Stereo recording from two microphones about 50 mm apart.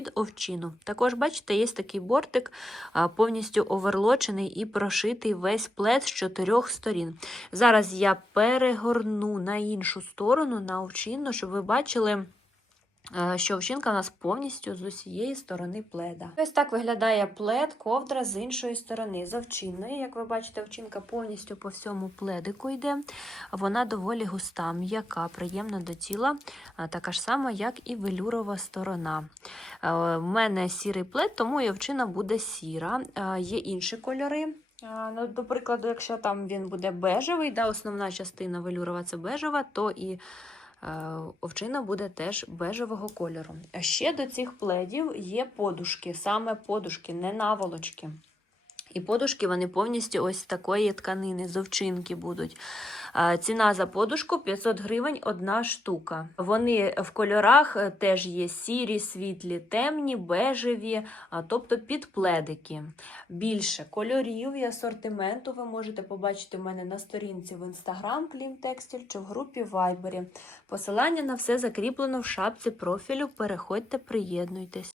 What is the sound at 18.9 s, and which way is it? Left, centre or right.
Speech, left.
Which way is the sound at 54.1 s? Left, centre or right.
Centre.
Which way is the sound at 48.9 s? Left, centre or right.
Centre.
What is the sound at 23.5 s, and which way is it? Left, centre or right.
Speech, centre.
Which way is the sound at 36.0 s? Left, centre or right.
Left.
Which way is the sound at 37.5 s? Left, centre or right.
Left.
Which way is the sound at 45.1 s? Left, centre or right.
Left.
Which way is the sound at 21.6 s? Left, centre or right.
Left.